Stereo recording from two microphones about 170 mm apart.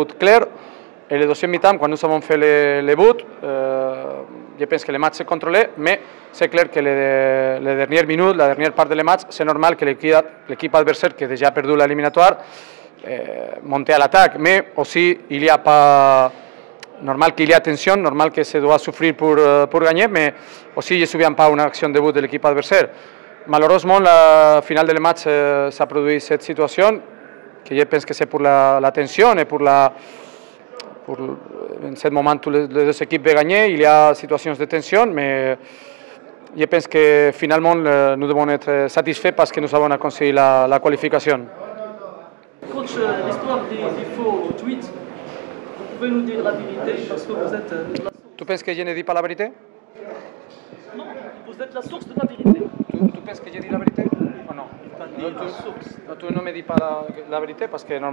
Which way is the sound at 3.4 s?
20° right (ahead or behind).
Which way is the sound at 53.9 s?
25° right (ahead or behind).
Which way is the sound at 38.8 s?
10° right (ahead or behind).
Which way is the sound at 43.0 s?
30° right (ahead or behind).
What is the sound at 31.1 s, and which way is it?
Speech, 30° right (ahead or behind).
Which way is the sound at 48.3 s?
10° right (ahead or behind).